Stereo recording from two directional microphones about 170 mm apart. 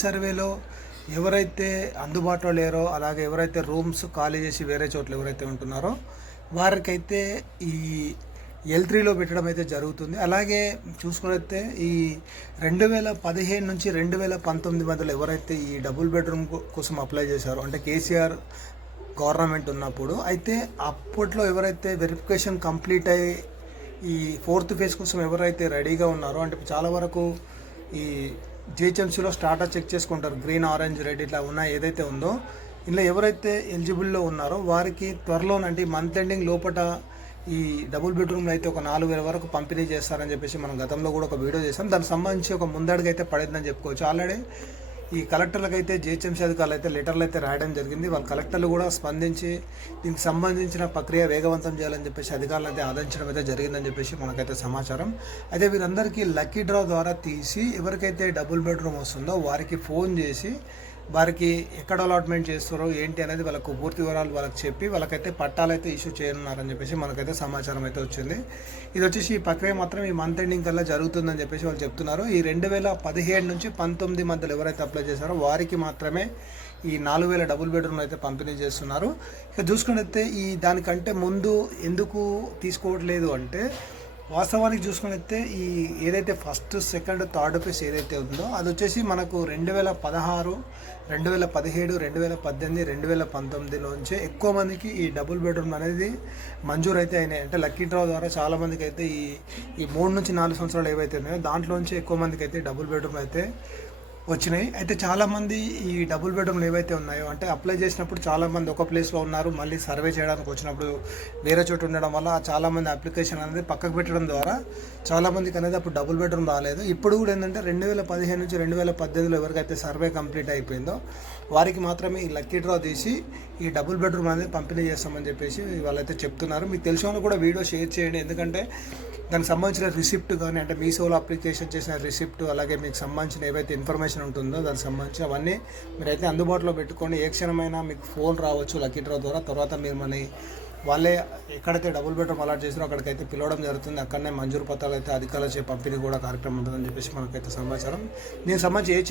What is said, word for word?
సర్వేలో ఎవరైతే అందుబాటులో లేరో, అలాగే ఎవరైతే రూమ్స్ ఖాళీ చేసి వేరే చోట్ల ఎవరైతే ఉంటున్నారో వారికైతే ఈ ఎల్ త్రీలో పెట్టడం అయితే జరుగుతుంది. అలాగే చూసుకున్నైతే ఈ రెండు వేల పదిహేను నుంచి రెండు వేల పంతొమ్మిది మధ్యలో ఎవరైతే ఈ డబుల్ బెడ్రూమ్ కోసం అప్లై చేశారో, అంటే కేసీఆర్ గవర్నమెంట్ ఉన్నప్పుడు, అయితే అప్పట్లో ఎవరైతే వెరిఫికేషన్ కంప్లీట్ అయ్యి ఈ ఫోర్త్ ఫేజ్ కోసం ఎవరైతే రెడీగా ఉన్నారో, అంటే చాలా వరకు ఈ జిహెచ్ఎంసీలో స్టార్టర్ చెక్ చేసుకుంటారు, గ్రీన్, ఆరెంజ్, రెడ్ ఇట్లా ఉన్న ఏదైతే ఉందో, ఇలా ఎవరైతే ఎలిజిబుల్లో ఉన్నారో వారికి త్వరలోనంటే మంత్ ఎండింగ్ లోపల ఈ డబుల్ బెడ్రూమ్లో అయితే ఒక నాలుగు వేల వరకు పంపిణీ చేస్తారని చెప్పేసి మనం గతంలో కూడా ఒక వీడియో చేసాం. దానికి సంబంధించి ఒక ముందడుగు అయితే పడేదని చెప్పుకోవచ్చు. ఆల్రెడీ ఈ కలెక్టర్లకు అయితే జిహెచ్ఎంసీ అధికారులు అయితే లెటర్లు అయితే రాయడం జరిగింది. వాళ్ళ కలెక్టర్లు కూడా స్పందించి దీనికి సంబంధించిన ప్రక్రియ వేగవంతం చేయాలని చెప్పేసి అధికారులు అయితే ఆదేశించడం అయితే జరిగిందని చెప్పేసి మనకైతే సమాచారం. అయితే వీరందరికీ లక్కీ డ్రా ద్వారా తీసి ఎవరికైతే డబుల్ బెడ్రూమ్ వస్తుందో వారికి ఫోన్ చేసి వారికి ఎక్కడ అలాట్మెంట్ చేస్తారో ఏంటి అనేది వాళ్ళకు పూర్తి వివరాలు వాళ్ళకి చెప్పి వాళ్ళకైతే పట్టాలు అయితే ఇష్యూ చేయనున్నారని చెప్పేసి మనకైతే సమాచారం అయితే వచ్చింది. ఇది వచ్చేసి ఈ ప్రక్రియ మాత్రం ఈ మంత్ ఎండింగ్ కల్లా జరుగుతుందని చెప్పేసి వాళ్ళు చెప్తున్నారు. ఈ రెండు వేల పదిహేడు నుంచి పంతొమ్మిది మధ్యలో ఎవరైతే అప్లై చేశారో వారికి మాత్రమే ఈ నాలుగు వేల డబుల్ బెడ్రూమ్లు అయితే పంపిణీ చేస్తున్నారు. ఇక చూసుకున్నైతే ఈ దానికంటే ముందు ఎందుకు తీసుకోవట్లేదు అంటే, వాస్తవానికి చూసుకున్నైతే ఈ ఏదైతే ఫస్ట్, సెకండ్, థర్డ్ ఫేజ్ ఏదైతే ఉందో అది వచ్చేసి మనకు రెండు వేల పదహారు రెండు వేల పదిహేడు రెండు వేల పద్దెనిమిది రెండు వేల పంతొమ్మిదిలోంచే ఎక్కువ మందికి ఈ డబుల్ బెడ్రూమ్ అనేది మంజూరు అయితే అయినాయి. అంటే లక్కీ డ్రా ద్వారా చాలామందికి అయితే ఈ ఈ మూడు నుంచి నాలుగు సంవత్సరాలు ఏవైతే ఉన్నాయో దాంట్లోంచి ఎక్కువ మందికి అయితే డబుల్ బెడ్రూమ్ అయితే వచ్చినాయి. అయితే చాలామంది ఈ డబుల్ బెడ్రూమ్లు ఏవైతే ఉన్నాయో అంటే అప్లై చేసినప్పుడు చాలామంది ఒక ప్లేస్లో ఉన్నారు, మళ్ళీ సర్వే చేయడానికి వచ్చినప్పుడు వేరే చోటు ఉండడం వల్ల చాలామంది అప్లికేషన్ అనేది పక్కకు పెట్టడం ద్వారా చాలామందికి అనేది అప్పుడు డబుల్ బెడ్రూమ్ రాలేదు. ఇప్పుడు కూడా ఏంటంటే రెండు వేల పదిహేను నుంచి రెండు వేల పద్దెనిమిదిలో ఎవరికైతే సర్వే కంప్లీట్ అయిపోయిందో వారికి మాత్రమే ఈ లక్కీ డ్రా తీసి ఈ డబుల్ బెడ్రూమ్ అనేది పంపిణీ చేస్తామని చెప్పేసి వాళ్ళైతే చెప్తున్నారు. మీకు తెలిసిన వాళ్ళు కూడా వీడియో షేర్ చేయండి, ఎందుకంటే దానికి సంబంధించిన రిసిప్ట్ కానీ, అంటే మీ సేవలో అప్లికేషన్ చేసిన రిసిప్ట్, అలాగే మీకు సంబంధించిన ఏవైతే ఇన్ఫర్మేషన్ ఉంటుందో దానికి సంబంధించిన అవన్నీ మీరైతే అందుబాటులో పెట్టుకొని ఏ క్షణమైనా మీకు ఫోన్ రావచ్చు లక్కీ డ్రా ద్వారా. తర్వాత మీరు మన వాళ్ళే ఎక్కడైతే డబుల్ బెడ్రూమ్ అలాట్ చేసారో అక్కడికైతే పిలవడం జరుగుతుంది. అక్కడనే మంజూరు పత్రాలు అయితే అధికారులచే పంపిణీ కూడా కార్యక్రమం ఉంటుందని చెప్పేసి మనకైతే సమాచారం. దీనికి సంబంధించి ఏ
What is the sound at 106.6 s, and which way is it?
Speech, 15° right (ahead or behind).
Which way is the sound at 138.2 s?
25° right (ahead or behind).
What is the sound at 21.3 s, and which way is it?
A man's voice, 20° right (ahead or behind).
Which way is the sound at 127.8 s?
5° right (ahead or behind).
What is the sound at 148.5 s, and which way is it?
A man's voice, 15° right (ahead or behind).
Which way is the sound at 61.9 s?
15° right (ahead or behind).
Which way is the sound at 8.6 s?
20° right (ahead or behind).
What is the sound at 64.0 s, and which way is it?
A man's voice, 15° right (ahead or behind).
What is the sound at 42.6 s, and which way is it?
A man's voice, 15° right (ahead or behind).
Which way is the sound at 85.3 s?
5° right (ahead or behind).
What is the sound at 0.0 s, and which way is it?
Speech, 10° right (ahead or behind).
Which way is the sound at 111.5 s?
20° right (ahead or behind).